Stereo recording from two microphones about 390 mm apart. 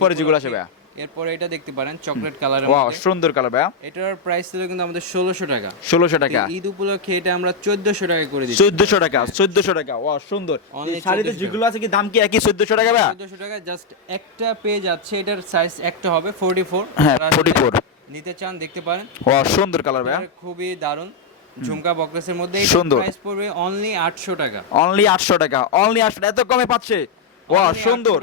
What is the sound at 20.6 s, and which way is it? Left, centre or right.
Speech, right.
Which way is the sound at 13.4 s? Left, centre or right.
Right.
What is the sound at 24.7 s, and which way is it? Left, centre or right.
A man's voice, centre.